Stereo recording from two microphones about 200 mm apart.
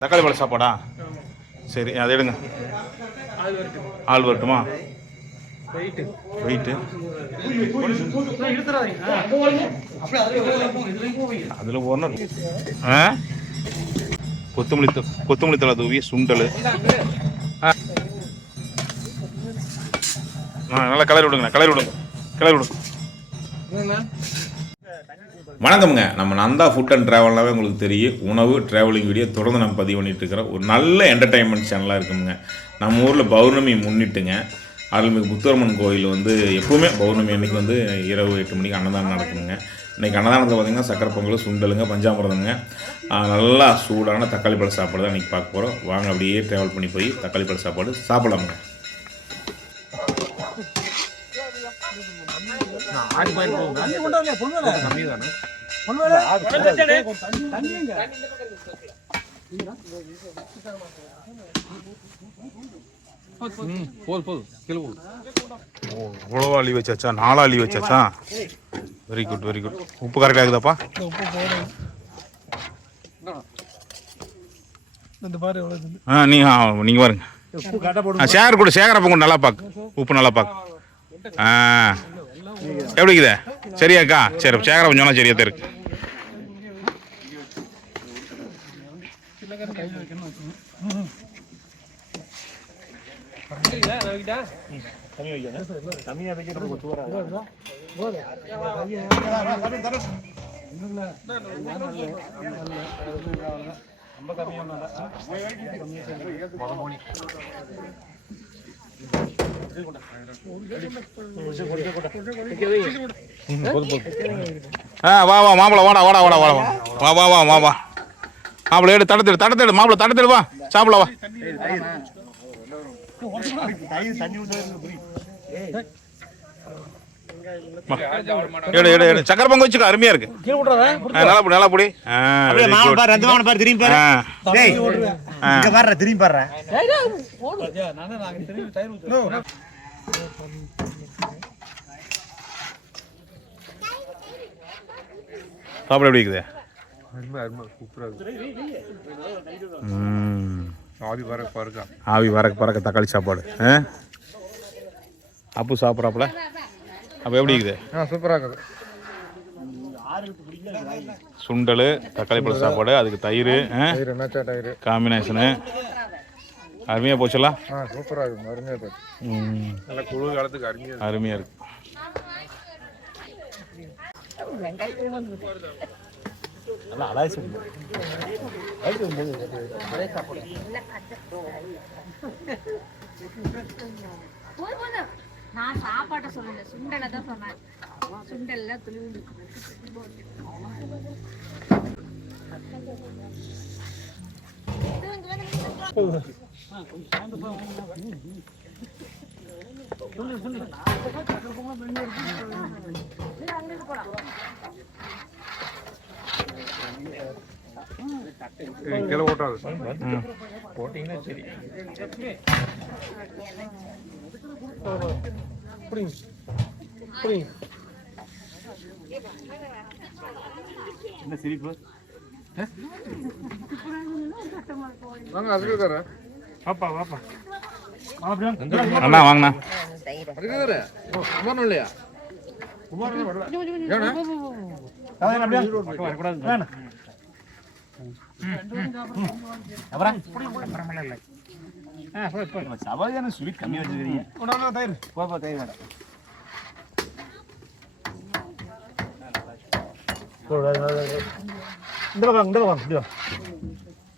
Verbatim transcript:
தக்காளி பழ சாப்பாடா? சரி, அதை எடுங்க. ஆள் வரட்டுமா? வெயிட்டு வெயிட்டு அதில் ஒன்று ஆ கொத்தமல்லி கொத்தமல்லி தலை தூவி சுண்டல் ஆ நல்லா கலர் விடுங்கண்ணா, கலர் விடுங்க, கலர் விடுங்க. வணக்கம்ங்க. நம்ம நந்தா ஃபுட் அண்ட் ட்ராவல்னாவே உங்களுக்கு தெரியும், உணவு ட்ராவலிங் வீடியோ தொடர்ந்து நம்ம பதிவு பண்ணிகிட்டு இருக்கிறோம். ஒரு நல்ல என்டர்டைன்மெண்ட் சேனலாக இருக்குங்க. நம்ம ஊரில் பௌர்ணமி முன்னிட்டுங்க அருள்மிகு புத்தூரம்மன் கோயில் வந்து எப்போவுமே பௌர்ணமி அன்றைக்கி வந்து இரவு எட்டு மணிக்கு அன்னதானம் நடக்குதுங்க. இன்றைக்கி அன்னதானத்தில் பார்த்திங்கன்னா சக்கரை பொங்கல், சுண்டலுங்க, பஞ்சாமிரதங்க, நல்லா சூடான தக்காளி பழ சாப்பாடு தான் இன்றைக்கி பார்க்க போகிறோம். வாங்க அப்படியே ட்ராவல் பண்ணி போய் தக்காளி பழ சாப்பாடு சாப்பிடலாமுங்க. அவ்வளோவா அள்ளி வச்சாச்சா? நாலா அள்ளி வச்சாச்சா? Very good, very good. உப்பு கரெக்டாக இருக்குதாப்பா? ஆ நீ ஆ நீங்கள் பாருங்க. சேகர் கூட சேகரப்ப கூட நல்லா பார்க்கு, உப்பு நல்லா பார்க்கு. ஆ எப்படி இருக்குதே? சரியாக்கா? சரி, சேகரப்ப சொன்னால் சரியா தான் இருக்கு. வா வா மாப்பிள, வாடா வாடா வாடா வாடா வா வா வா வா வா மாப்பிள, எடு தடுத்துடு தடுத்துடு மாப்பிள, தடுத்துடு வா சாப்பிட வா. எடு எடு எடு சக்கரை பொங்கல் வச்சுக்கோ, அருமையா இருக்கு. நல்லா புடி, நல்லா புடி. சாப்பிட எப்படி இருக்குது? ஆவி வரக்க பறக்க ஆவி வரக்க பறக்க தக்காளி சாப்பாடு. அப்பு சாப்பிட்றாப்புல. அப்போ எப்படி இருக்குது? சூப்பராக இருக்குது. சுண்டல், தக்காளி பழ சாப்பாடு, அதுக்கு தயிர் காம்பினேஷனு அருமையாக போச்சுலாம். சூப்பராக இருக்குது, அருமையாக போச்சு. நல்லா குளிர் காலத்துக்கு அருமையாக அருமையாக இருக்கு. நான் சாப்பாட்ட சொல்லல, சுண்டலை தான் சொன்னேன். சுண்டல்ல துளி கீழே ஓட்டாது போட்டீங்கன்னா சரி. என்ன சிரிப்பு? அண்ணா வாங்கண்ணா. சவாலியான சுழி கம்மியா வச்சுக்கிறீங்க. போப்பா தயிர் வேண்டாம். இந்த பக்கம் இந்த பக்கம்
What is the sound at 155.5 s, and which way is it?
A man's voice, 10° left (ahead or behind).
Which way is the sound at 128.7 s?
5° right (ahead or behind).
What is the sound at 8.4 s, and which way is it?
Speech, 20° left (ahead or behind).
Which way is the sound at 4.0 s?
10° right (ahead or behind).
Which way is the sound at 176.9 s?
30° left (ahead or behind).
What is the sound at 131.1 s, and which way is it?
A man's voice, 5° right (ahead or behind).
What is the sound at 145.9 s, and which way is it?
A man's voice, 10° left (ahead or behind).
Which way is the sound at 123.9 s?
75° left (ahead or behind).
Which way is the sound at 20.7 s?
5° left (ahead or behind).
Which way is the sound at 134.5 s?
65° left (ahead or behind).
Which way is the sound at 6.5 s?
5° right (ahead or behind).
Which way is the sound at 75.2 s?
30° left (ahead or behind).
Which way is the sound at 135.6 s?
65° left (ahead or behind).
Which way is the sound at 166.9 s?
5° left (ahead or behind).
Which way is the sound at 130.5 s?
25° left (ahead or behind).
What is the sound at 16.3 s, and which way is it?
Speech, 35° right (ahead or behind).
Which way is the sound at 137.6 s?
5° left (ahead or behind).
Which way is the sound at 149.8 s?
15° left (ahead or behind).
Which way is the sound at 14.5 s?
Centre (ahead or behind).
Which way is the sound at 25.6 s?
Centre (ahead or behind).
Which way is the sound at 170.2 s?
35° left (ahead or behind).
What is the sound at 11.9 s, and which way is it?
Speech, 5° right (ahead or behind).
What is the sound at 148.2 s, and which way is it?
Speech, 40° right (ahead or behind).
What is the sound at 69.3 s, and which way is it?
Speech, 5° left (ahead or behind).